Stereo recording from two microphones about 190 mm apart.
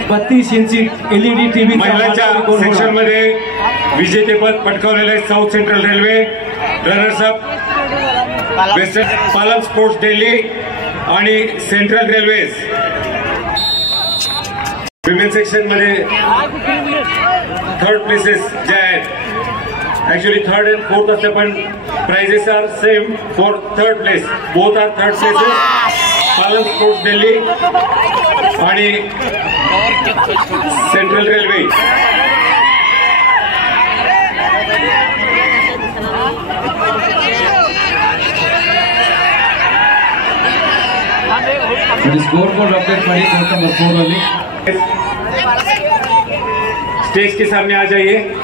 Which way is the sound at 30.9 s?
70° right (ahead or behind).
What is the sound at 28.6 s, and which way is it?
A man's voice, 70° right (ahead or behind).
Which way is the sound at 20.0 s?
70° right (ahead or behind).